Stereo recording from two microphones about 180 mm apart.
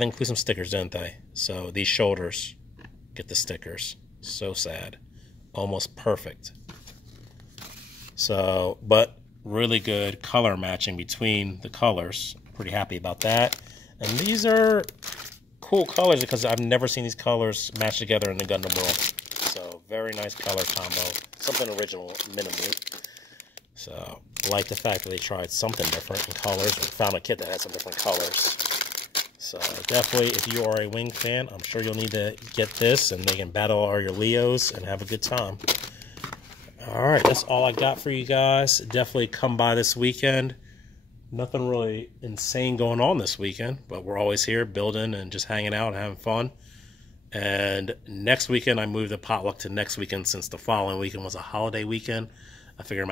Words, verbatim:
include some stickers, didn't they? So these shoulders get the stickers. So sad. Almost perfect. So, but really good color matching between the colors. Pretty happy about that. And these are cool colors because I've never seen these colors match together in the Gundam world. So very nice color combo. Something original, minimally. So like the fact that they tried something different in colors and found a kit that had some different colors. So definitely, if you are a Wing fan, I'm sure you'll need to get this and they can battle all your Leos and have a good time. Alright, that's all I got for you guys. Definitely come by this weekend. Nothing really insane going on this weekend, but we're always here building and just hanging out and having fun. And next weekend, I moved the potluck to next weekend since the following weekend was a holiday weekend. I figured my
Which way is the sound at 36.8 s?
15° left (ahead or behind).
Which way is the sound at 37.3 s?
30° left (ahead or behind).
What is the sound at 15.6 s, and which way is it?
Speech, 5° left (ahead or behind).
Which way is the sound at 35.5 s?
35° left (ahead or behind).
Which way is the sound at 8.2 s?
20° left (ahead or behind).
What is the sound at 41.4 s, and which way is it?
Speech, 20° left (ahead or behind).